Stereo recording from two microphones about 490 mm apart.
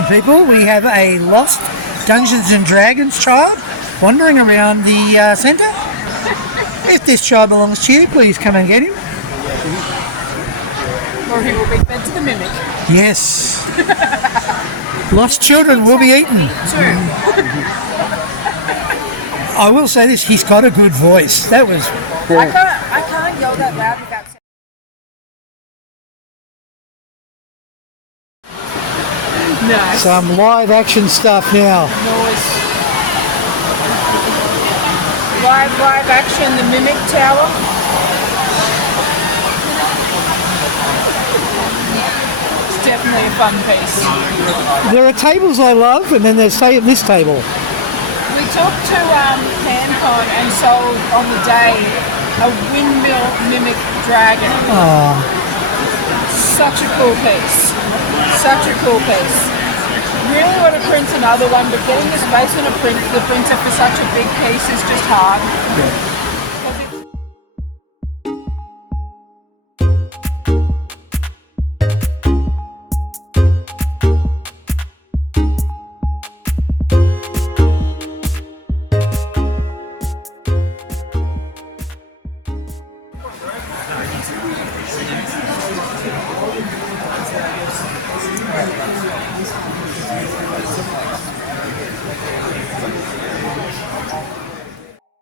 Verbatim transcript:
People, we have a lost Dungeons and Dragons child wandering around the uh, centre. If this child belongs to you, please come and get him. Or he will be fed to the mimic. Yes. Lost children will be eaten. True. I will say this, he's got a good voice. That was... I can't, I can't yell that loud without... Nice. Some live action stuff now. Nice. Live, live action, the Mimic Tower. It's definitely a fun piece. There are tables I love, and then there's say at this table. We took to um, CanCon and sold on the day a windmill mimic dragon. Oh. Such a cool piece. Such a cool piece. Really want to print another one, but getting the space on a print, the printer for such a big piece is just hard. Yeah.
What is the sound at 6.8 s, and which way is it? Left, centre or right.
Speech, right.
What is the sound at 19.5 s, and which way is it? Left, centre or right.
Speech, right.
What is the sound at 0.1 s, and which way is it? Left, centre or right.
Speech, right.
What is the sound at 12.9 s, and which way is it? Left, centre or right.
Speech, right.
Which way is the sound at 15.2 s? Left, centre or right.
Right.